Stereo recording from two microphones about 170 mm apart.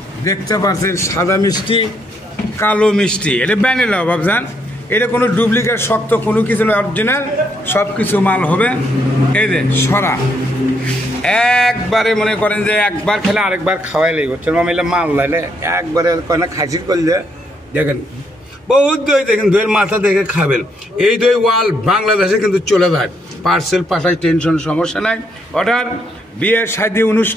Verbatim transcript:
দেখতে পাচ্ছেন সাদা মিষ্টি, কালো মিষ্টি, এটা ভ্যানিলা ভাবছেন, এটা কোনো ডুপ্লিকেট শক্ত কোনো কিছু নয়, অরিজিনাল সব কিছু মাল হবে। এই যে সরা একবারে মনে করেন যে একবার খেলে আরেকবার খাওয়াইলেই হচ্ছে, মামিলে মাল লাইলে একবারে কয়না খাসির করলে দেখেন বহুত দই, দেখেন দইয়ের মাথা দেখে খাবেন। এই দই ওয়াল বাংলাদেশে কিন্তু চলে যায়, পার্সেল পাঠায়, টেনশন সমস্যা নাই। অর্ডার বিয়ের শাদী অনুষ্ঠান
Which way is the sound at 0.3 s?
20° left (ahead or behind).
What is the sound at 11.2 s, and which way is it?
A man's voice, 5° left (ahead or behind).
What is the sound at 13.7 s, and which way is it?
A man's voice, 5° right (ahead or behind).